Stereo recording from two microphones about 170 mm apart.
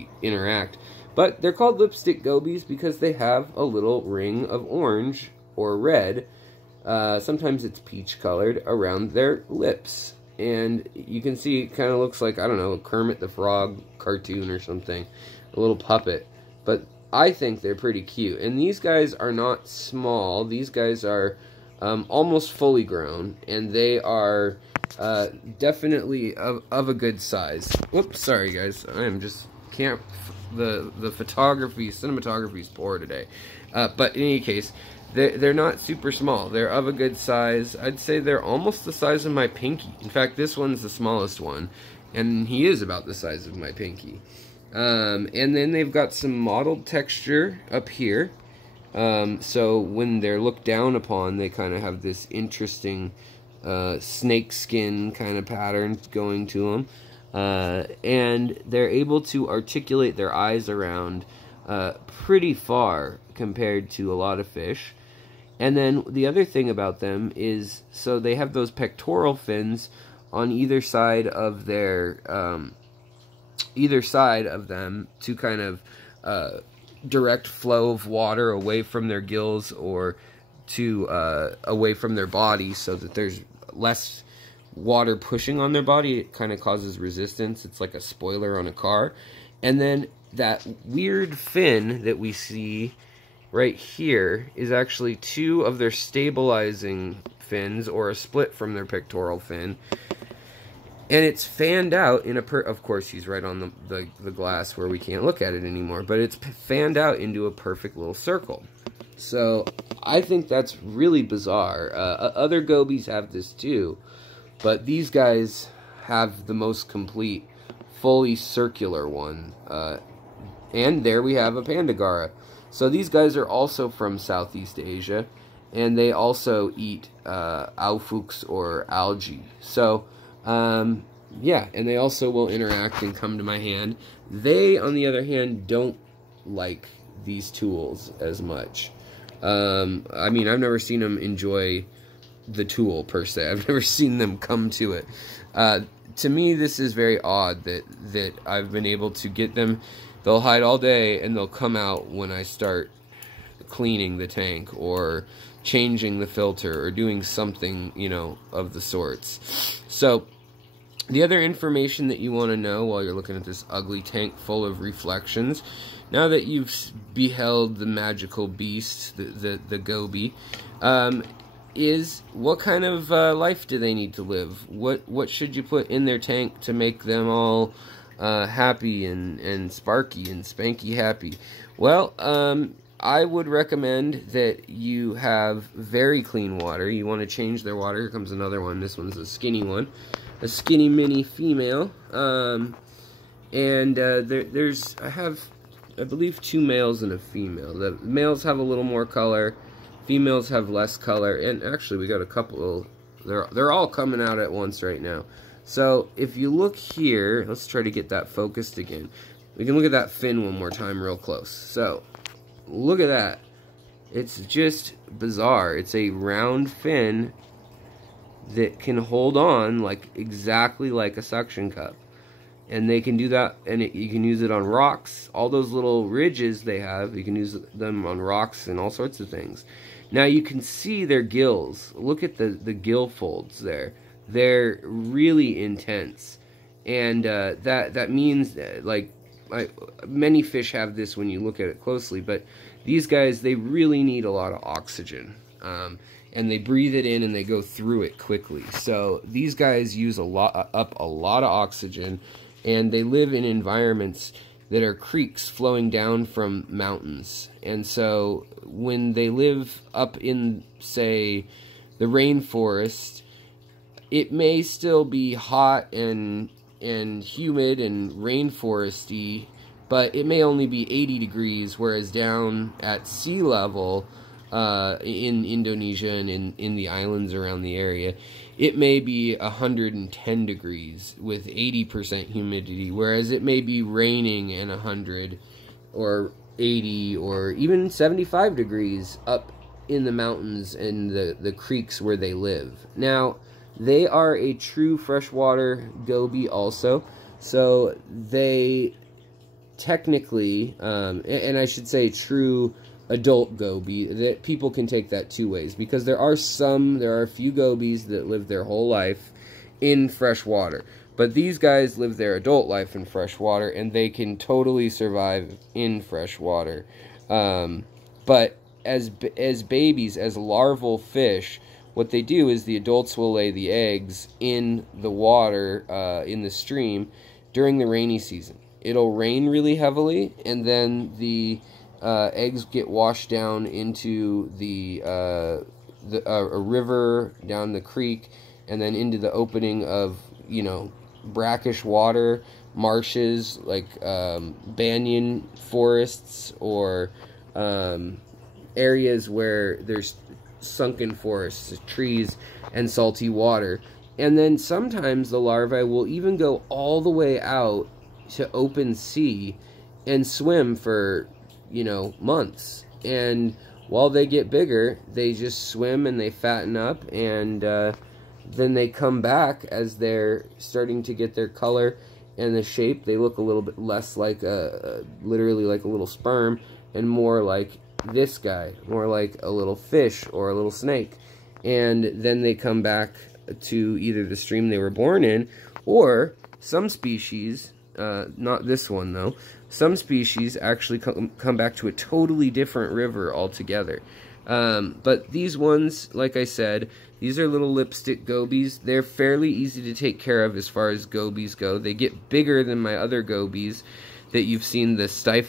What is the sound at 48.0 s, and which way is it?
Speech, 10° right (ahead or behind).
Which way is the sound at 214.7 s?
10° right (ahead or behind).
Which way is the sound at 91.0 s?
20° right (ahead or behind).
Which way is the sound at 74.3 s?
Centre (ahead or behind).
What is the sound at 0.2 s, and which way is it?
Speech, 10° right (ahead or behind).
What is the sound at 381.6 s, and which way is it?
Speech, 15° right (ahead or behind).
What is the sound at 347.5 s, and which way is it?
Speech, 15° right (ahead or behind).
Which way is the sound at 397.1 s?
15° right (ahead or behind).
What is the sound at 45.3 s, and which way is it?
Speech, centre (ahead or behind).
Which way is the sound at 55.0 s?
15° right (ahead or behind).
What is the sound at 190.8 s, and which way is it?
Speech, 30° right (ahead or behind).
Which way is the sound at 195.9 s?
35° right (ahead or behind).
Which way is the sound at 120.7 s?
25° right (ahead or behind).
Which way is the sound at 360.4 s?
15° right (ahead or behind).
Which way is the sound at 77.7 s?
Centre (ahead or behind).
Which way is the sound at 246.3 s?
35° right (ahead or behind).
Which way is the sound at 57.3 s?
Centre (ahead or behind).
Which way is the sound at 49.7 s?
10° right (ahead or behind).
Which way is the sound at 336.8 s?
10° right (ahead or behind).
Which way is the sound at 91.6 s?
5° right (ahead or behind).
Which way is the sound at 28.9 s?
25° right (ahead or behind).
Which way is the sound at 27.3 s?
30° right (ahead or behind).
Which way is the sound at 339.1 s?
Centre (ahead or behind).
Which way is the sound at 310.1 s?
15° right (ahead or behind).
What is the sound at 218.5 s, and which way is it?
Speech, 10° right (ahead or behind).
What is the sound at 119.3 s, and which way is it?
Music, 25° right (ahead or behind).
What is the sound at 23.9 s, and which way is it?
Speech, 25° right (ahead or behind).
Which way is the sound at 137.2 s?
25° right (ahead or behind).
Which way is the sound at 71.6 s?
20° right (ahead or behind).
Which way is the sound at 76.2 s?
30° left (ahead or behind).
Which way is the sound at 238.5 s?
10° right (ahead or behind).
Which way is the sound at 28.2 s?
45° right (ahead or behind).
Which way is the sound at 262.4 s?
30° right (ahead or behind).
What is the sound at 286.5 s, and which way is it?
Speech, 25° right (ahead or behind).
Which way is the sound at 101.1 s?
15° right (ahead or behind).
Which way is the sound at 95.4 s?
5° left (ahead or behind).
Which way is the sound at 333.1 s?
5° left (ahead or behind).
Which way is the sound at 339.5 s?
15° left (ahead or behind).